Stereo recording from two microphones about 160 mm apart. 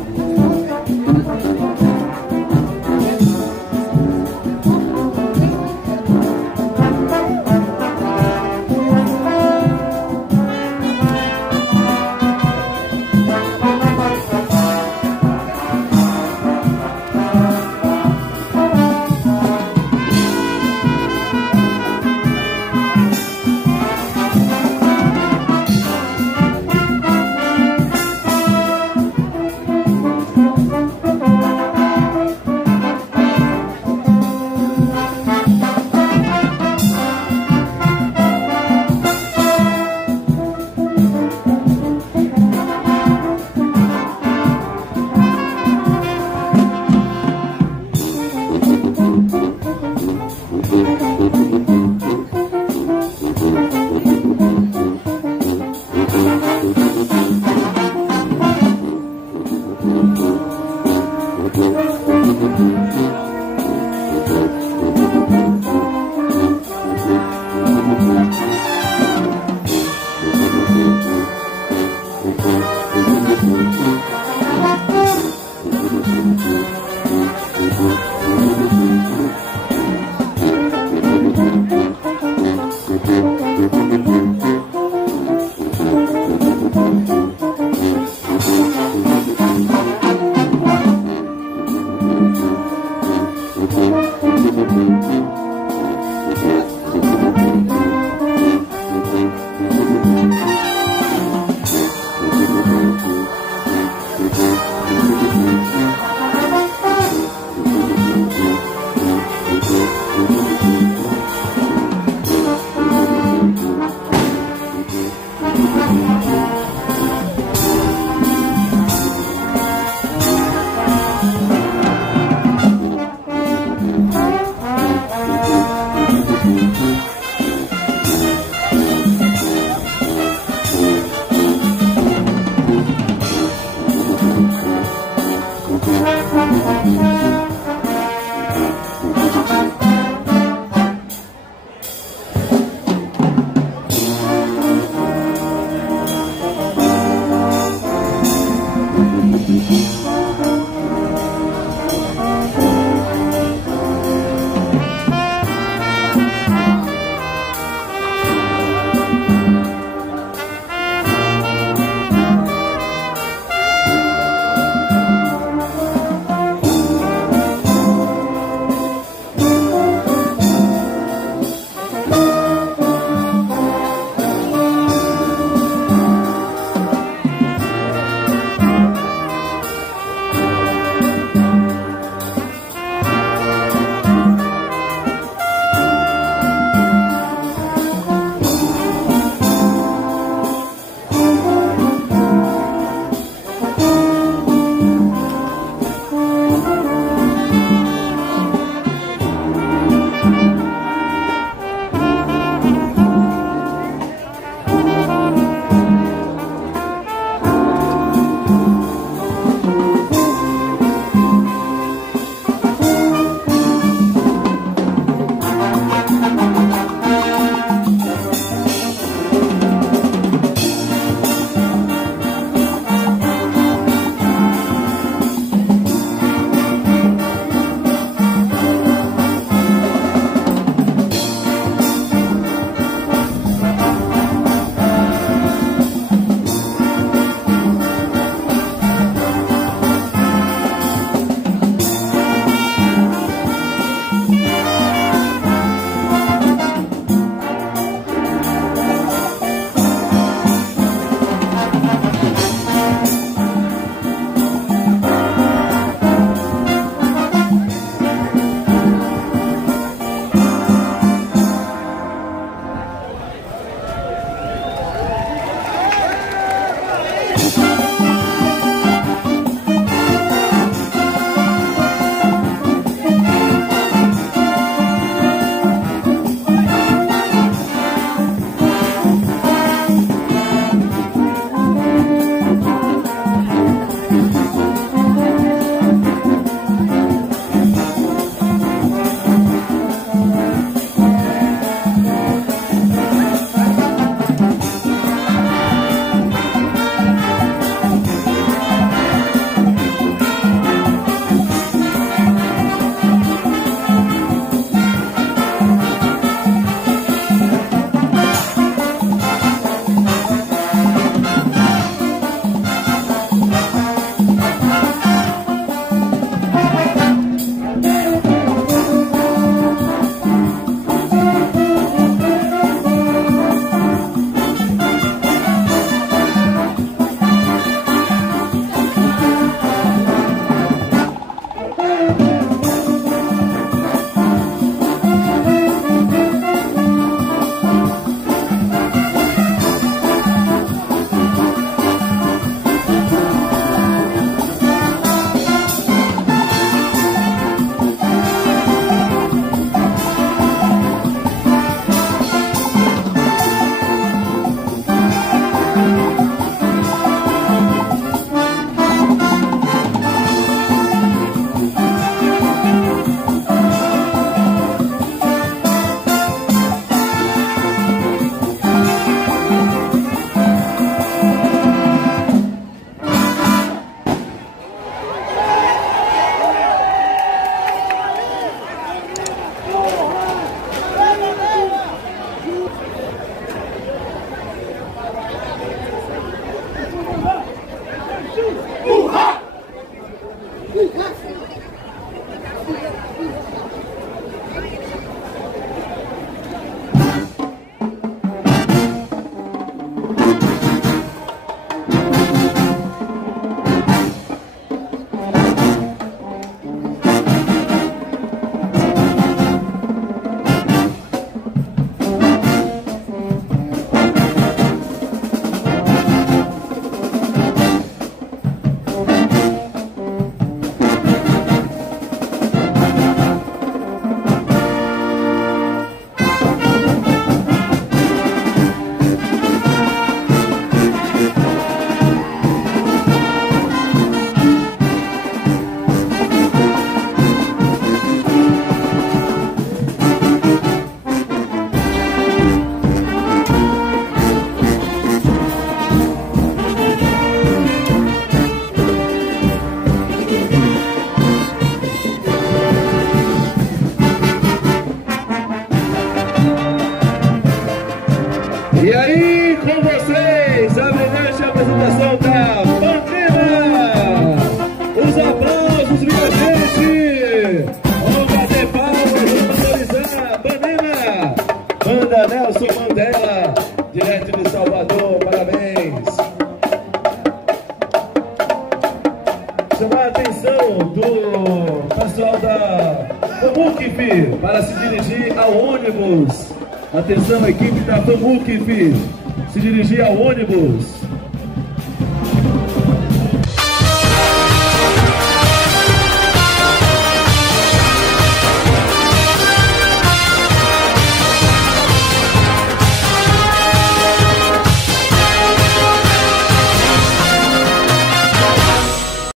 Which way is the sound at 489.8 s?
90° right.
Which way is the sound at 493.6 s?
Centre (ahead or behind).